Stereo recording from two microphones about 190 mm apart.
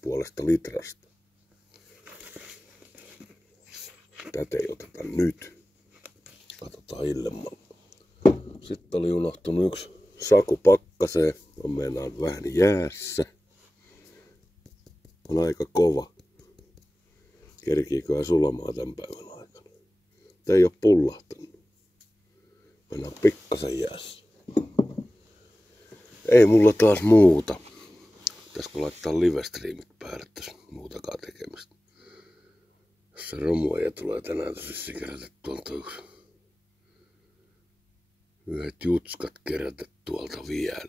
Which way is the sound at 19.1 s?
20° left (ahead or behind).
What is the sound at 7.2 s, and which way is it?
Speech, 20° left (ahead or behind).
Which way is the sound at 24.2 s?
25° left (ahead or behind).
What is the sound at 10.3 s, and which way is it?
Speech, 15° left (ahead or behind).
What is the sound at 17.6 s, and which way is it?
Speech, 20° left (ahead or behind).